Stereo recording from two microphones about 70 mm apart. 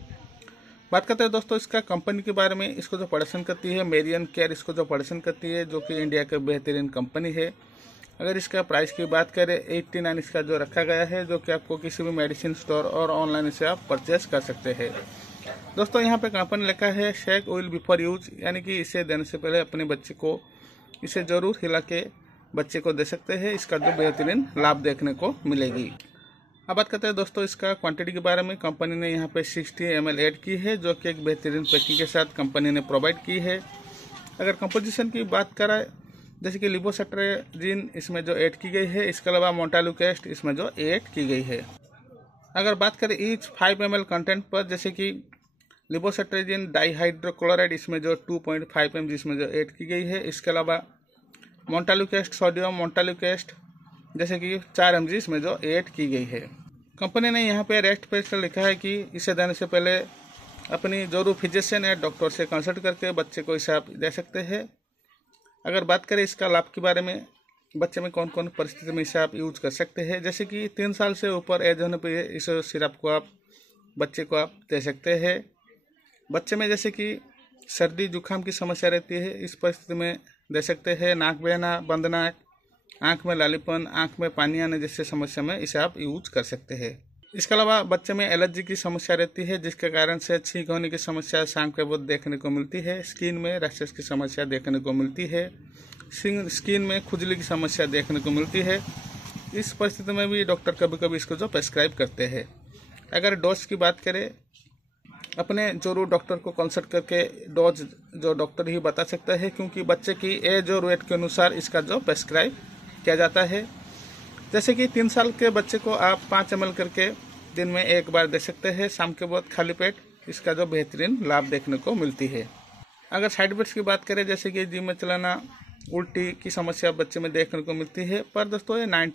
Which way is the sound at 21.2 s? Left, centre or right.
Left.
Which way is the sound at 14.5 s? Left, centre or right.
Left.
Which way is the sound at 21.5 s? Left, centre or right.
Left.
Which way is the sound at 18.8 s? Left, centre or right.
Left.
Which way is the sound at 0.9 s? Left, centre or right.
Left.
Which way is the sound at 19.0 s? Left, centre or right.
Left.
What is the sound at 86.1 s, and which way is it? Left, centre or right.
A man's voice, left.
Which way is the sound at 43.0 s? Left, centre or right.
Left.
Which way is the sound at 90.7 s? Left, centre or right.
Left.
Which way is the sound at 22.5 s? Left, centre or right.
Left.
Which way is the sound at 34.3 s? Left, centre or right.
Left.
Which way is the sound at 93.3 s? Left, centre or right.
Left.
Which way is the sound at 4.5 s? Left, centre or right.
Left.